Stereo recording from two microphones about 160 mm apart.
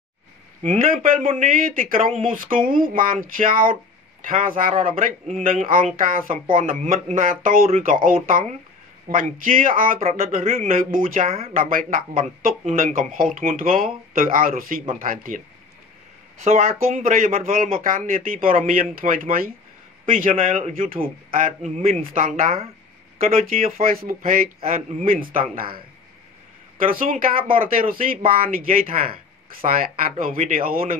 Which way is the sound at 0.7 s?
60° right (ahead or behind).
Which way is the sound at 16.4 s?
50° right (ahead or behind).